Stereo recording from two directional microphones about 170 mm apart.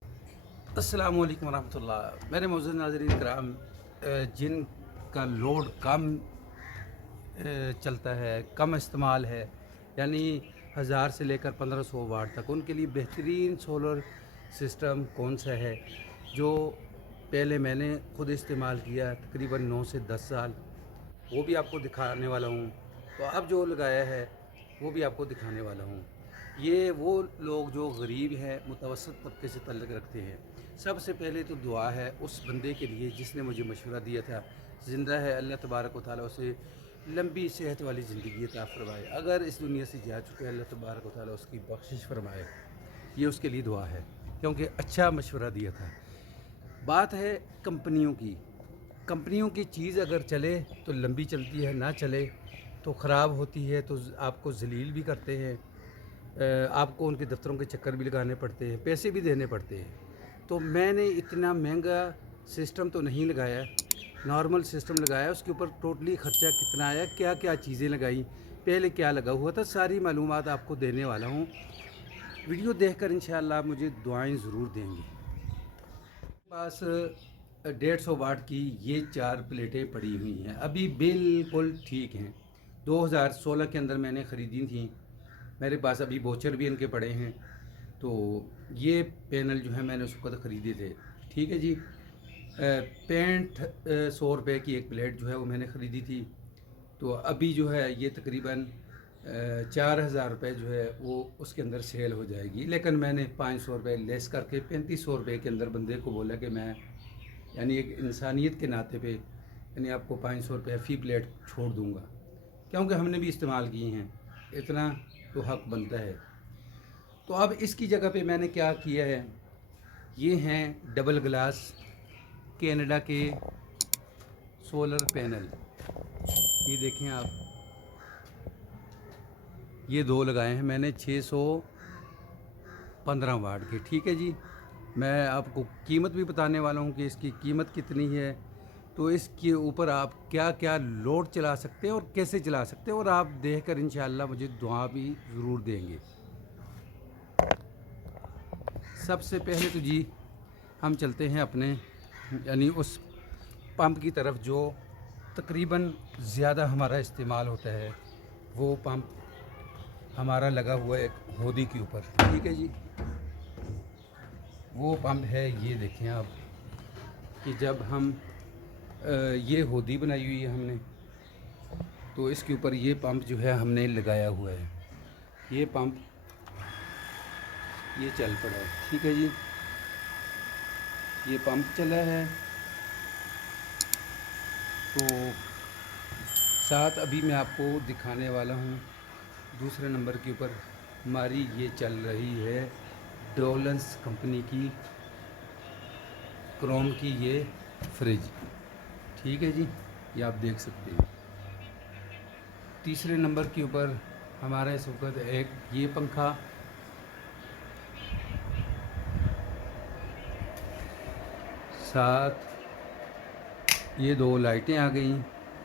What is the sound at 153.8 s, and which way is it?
Speech, 20° left (ahead or behind).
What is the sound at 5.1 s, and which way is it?
Speech, 15° left (ahead or behind).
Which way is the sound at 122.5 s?
15° left (ahead or behind).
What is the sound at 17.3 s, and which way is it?
Speech, 10° left (ahead or behind).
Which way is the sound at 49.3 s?
15° left (ahead or behind).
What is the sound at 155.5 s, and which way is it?
A man's voice, 20° left (ahead or behind).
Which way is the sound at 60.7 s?
10° left (ahead or behind).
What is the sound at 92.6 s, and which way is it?
Speech, 15° left (ahead or behind).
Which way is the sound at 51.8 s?
15° left (ahead or behind).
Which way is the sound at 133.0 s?
5° left (ahead or behind).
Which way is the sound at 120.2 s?
20° left (ahead or behind).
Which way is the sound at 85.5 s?
20° left (ahead or behind).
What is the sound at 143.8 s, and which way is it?
A man's voice, 10° left (ahead or behind).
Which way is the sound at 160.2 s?
20° left (ahead or behind).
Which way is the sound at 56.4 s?
15° left (ahead or behind).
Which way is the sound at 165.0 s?
25° left (ahead or behind).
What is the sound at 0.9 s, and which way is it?
Speech, 15° left (ahead or behind).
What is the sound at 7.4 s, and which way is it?
Speech, 15° left (ahead or behind).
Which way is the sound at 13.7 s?
25° left (ahead or behind).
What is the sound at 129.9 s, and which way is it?
Speech, 5° left (ahead or behind).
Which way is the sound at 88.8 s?
15° left (ahead or behind).